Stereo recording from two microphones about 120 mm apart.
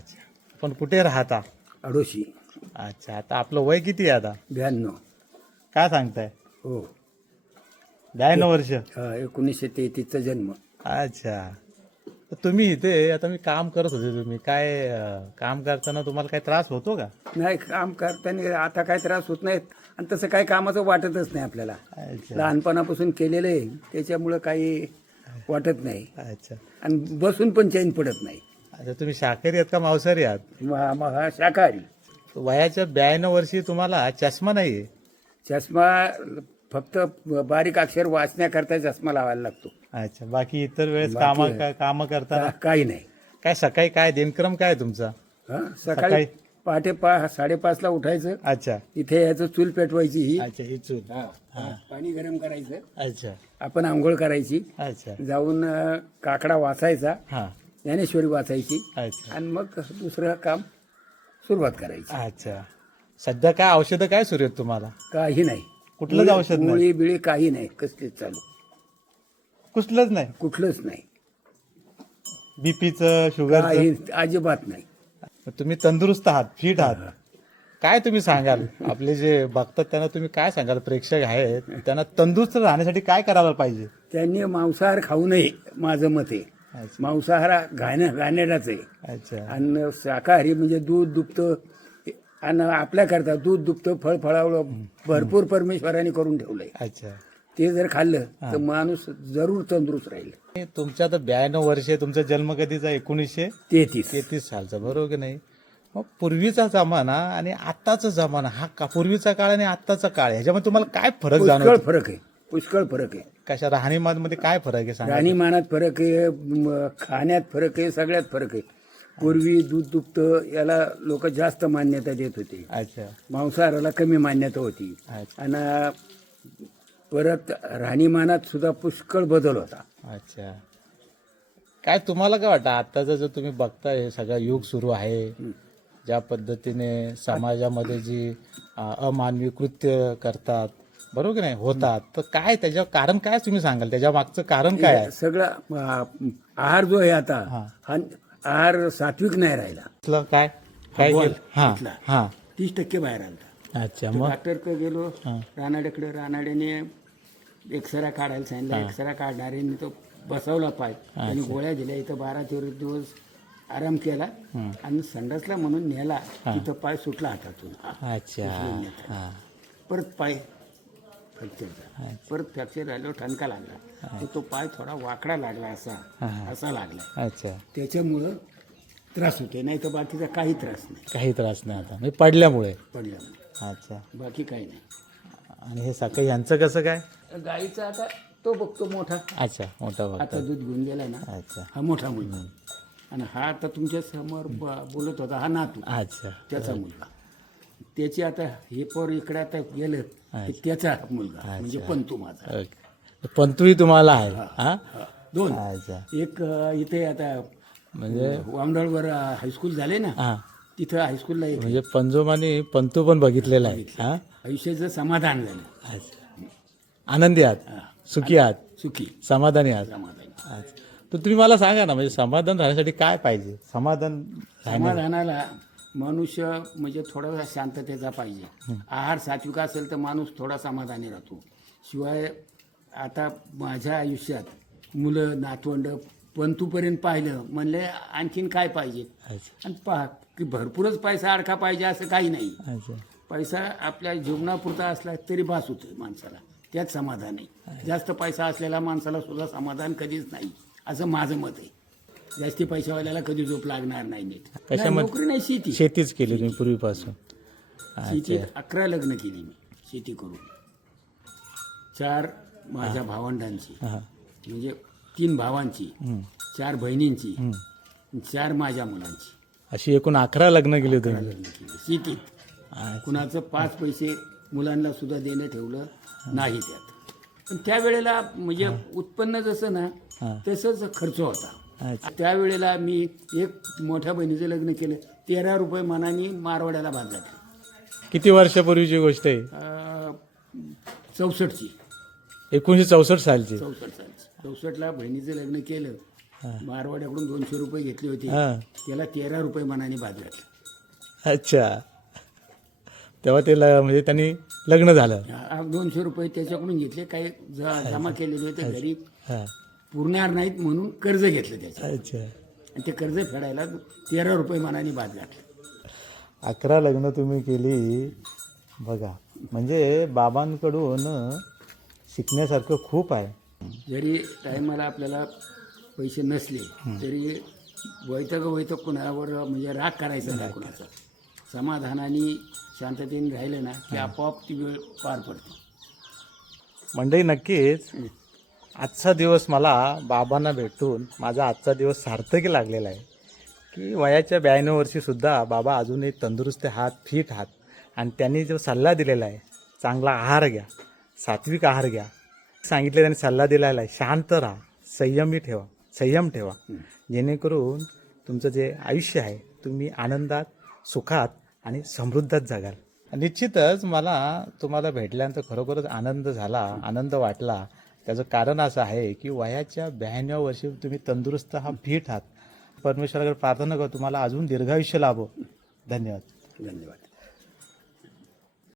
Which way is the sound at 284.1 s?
40° right (ahead or behind).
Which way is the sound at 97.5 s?
20° right (ahead or behind).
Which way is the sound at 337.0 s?
25° right (ahead or behind).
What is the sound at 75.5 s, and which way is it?
A man's voice, 30° right (ahead or behind).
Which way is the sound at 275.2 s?
45° right (ahead or behind).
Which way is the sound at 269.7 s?
60° right (ahead or behind).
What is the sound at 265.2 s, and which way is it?
Speech, 45° right (ahead or behind).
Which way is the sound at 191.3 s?
30° right (ahead or behind).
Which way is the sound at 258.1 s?
50° right (ahead or behind).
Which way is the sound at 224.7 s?
45° right (ahead or behind).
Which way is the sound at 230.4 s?
35° right (ahead or behind).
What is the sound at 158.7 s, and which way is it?
Speech, 55° right (ahead or behind).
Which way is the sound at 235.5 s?
45° right (ahead or behind).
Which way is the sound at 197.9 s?
35° right (ahead or behind).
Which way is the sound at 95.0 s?
20° right (ahead or behind).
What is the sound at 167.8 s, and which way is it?
Speech, 45° right (ahead or behind).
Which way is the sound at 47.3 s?
15° right (ahead or behind).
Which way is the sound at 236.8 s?
40° right (ahead or behind).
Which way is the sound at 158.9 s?
35° right (ahead or behind).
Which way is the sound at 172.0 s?
45° right (ahead or behind).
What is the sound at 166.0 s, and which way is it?
Speech, 40° right (ahead or behind).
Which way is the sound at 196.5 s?
35° right (ahead or behind).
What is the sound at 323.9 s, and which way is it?
Speech, 40° right (ahead or behind).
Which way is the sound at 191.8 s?
50° right (ahead or behind).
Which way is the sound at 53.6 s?
15° right (ahead or behind).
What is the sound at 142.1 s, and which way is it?
Speech, 35° right (ahead or behind).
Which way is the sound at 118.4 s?
20° right (ahead or behind).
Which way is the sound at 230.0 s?
50° right (ahead or behind).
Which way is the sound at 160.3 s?
45° right (ahead or behind).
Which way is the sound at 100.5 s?
35° right (ahead or behind).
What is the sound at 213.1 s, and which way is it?
Speech, 50° right (ahead or behind).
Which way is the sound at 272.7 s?
50° right (ahead or behind).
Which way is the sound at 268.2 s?
40° right (ahead or behind).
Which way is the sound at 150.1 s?
45° right (ahead or behind).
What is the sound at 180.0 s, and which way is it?
Speech, 50° right (ahead or behind).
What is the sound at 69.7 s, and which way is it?
Speech, 25° right (ahead or behind).